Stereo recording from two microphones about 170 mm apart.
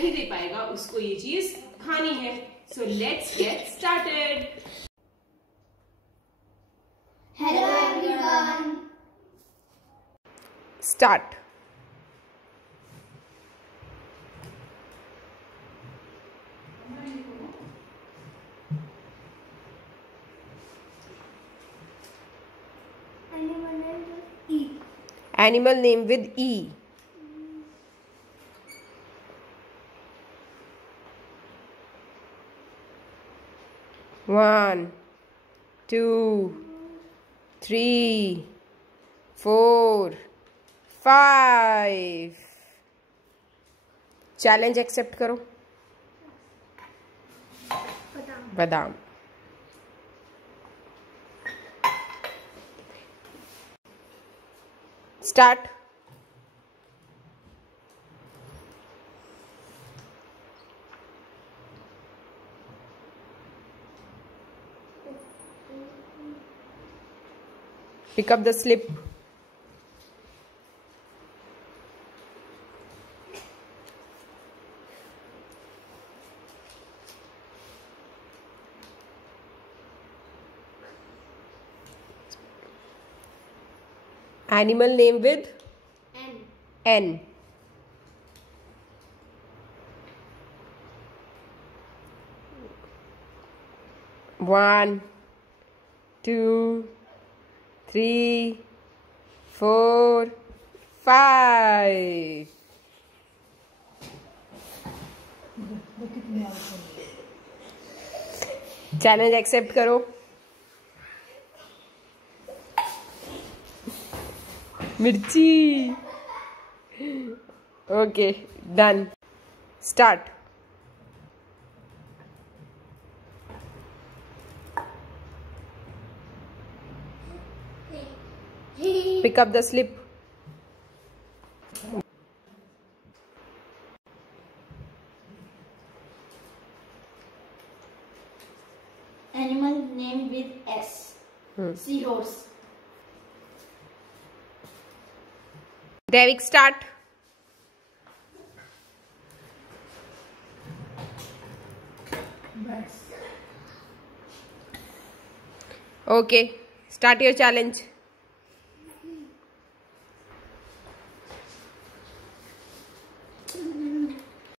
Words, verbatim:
नहीं दे पाएगा उसको ये चीज खानी है। So let's get started. Hello everyone, start. Animal name with E. One, two, three, four, five. Challenge accept करो। बादाम। बादाम। Start. Pick up the slip. Animal name with N. N. One, two, three, four, five. Challenge accept करो। मिर्ची। Okay, done. Start. Pick up the slip. Animal name with S. Hmm. Seahorse. Devik, start. Bus. Okay, start your challenge.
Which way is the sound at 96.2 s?
15° left (ahead or behind).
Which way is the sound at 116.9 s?
20° left (ahead or behind).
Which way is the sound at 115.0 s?
15° left (ahead or behind).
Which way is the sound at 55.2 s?
10° left (ahead or behind).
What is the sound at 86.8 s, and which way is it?
Speech, 20° left (ahead or behind).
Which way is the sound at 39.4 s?
10° left (ahead or behind).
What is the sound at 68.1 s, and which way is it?
A woman's voice, 10° left (ahead or behind).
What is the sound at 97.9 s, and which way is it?
Speech, 10° left (ahead or behind).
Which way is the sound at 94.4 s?
15° left (ahead or behind).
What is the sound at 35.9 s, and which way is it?
Speech, 10° left (ahead or behind).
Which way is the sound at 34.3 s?
10° left (ahead or behind).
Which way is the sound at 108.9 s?
15° left (ahead or behind).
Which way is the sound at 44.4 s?
20° left (ahead or behind).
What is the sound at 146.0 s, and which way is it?
A woman's voice, 5° left (ahead or behind).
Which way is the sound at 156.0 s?
5° left (ahead or behind).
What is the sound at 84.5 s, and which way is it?
A woman's voice, 15° left (ahead or behind).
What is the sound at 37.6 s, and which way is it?
Speech, 10° left (ahead or behind).